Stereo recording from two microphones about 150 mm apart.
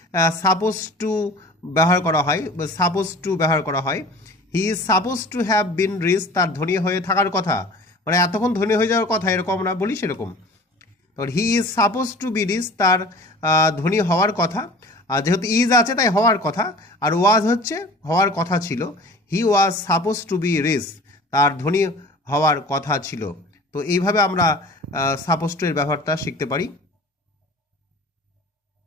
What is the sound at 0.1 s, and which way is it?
Speech, 20° left (ahead or behind).